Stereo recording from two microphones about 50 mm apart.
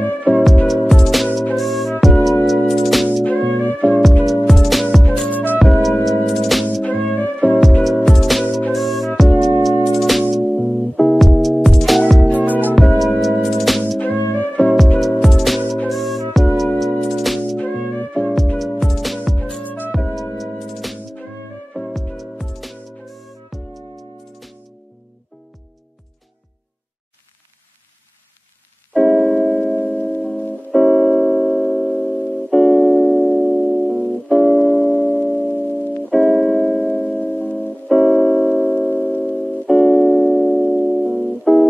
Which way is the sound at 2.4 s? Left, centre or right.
Centre.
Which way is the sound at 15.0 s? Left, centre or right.
Centre.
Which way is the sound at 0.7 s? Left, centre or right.
Centre.